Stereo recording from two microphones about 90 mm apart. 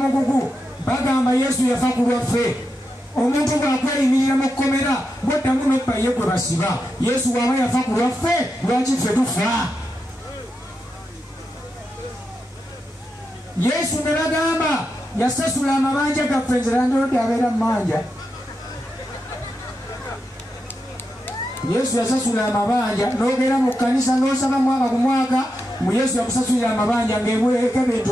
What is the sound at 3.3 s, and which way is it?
A man's voice, 35° left (ahead or behind).